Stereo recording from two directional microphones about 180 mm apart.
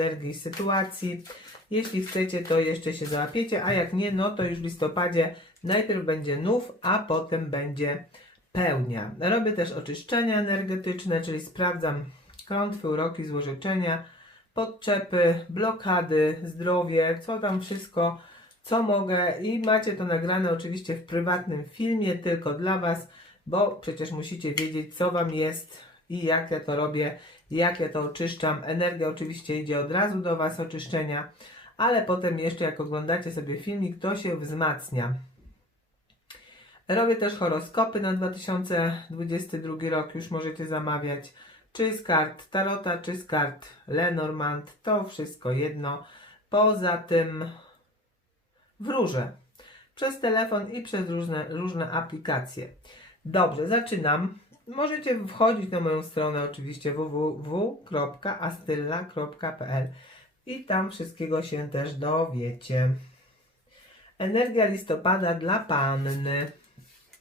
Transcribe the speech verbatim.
energii, sytuacji. Jeśli chcecie, to jeszcze się załapiecie, a jak nie, no to już w listopadzie najpierw będzie nów, a potem będzie pełnia. Robię też oczyszczenia energetyczne, czyli sprawdzam klątwy, uroki, złorzeczenia, podczepy, blokady, zdrowie, co tam wszystko, co mogę, i macie to nagrane oczywiście w prywatnym filmie tylko dla Was, bo przecież musicie wiedzieć, co Wam jest i jak ja to robię, jak ja to oczyszczam. Energia oczywiście idzie od razu do Was, oczyszczenia, ale potem jeszcze jak oglądacie sobie filmik, to się wzmacnia. Robię też horoskopy na dwa tysiące dwudziesty drugi rok, już możecie zamawiać, czy z kart Tarota, czy z kart Lenormand, to wszystko jedno. Poza tym wróżę przez telefon i przez różne, różne aplikacje. Dobrze, zaczynam. Możecie wchodzić na moją stronę oczywiście w w w kropka astylla kropka p l i tam wszystkiego się też dowiecie. Energia listopada dla panny.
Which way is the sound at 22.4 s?
25° left (ahead or behind).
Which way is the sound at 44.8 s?
25° left (ahead or behind).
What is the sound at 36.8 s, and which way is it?
Speech, 30° left (ahead or behind).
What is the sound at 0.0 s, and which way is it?
Speech, 25° left (ahead or behind).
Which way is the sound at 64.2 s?
25° left (ahead or behind).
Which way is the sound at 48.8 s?
25° left (ahead or behind).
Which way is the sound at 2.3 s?
25° left (ahead or behind).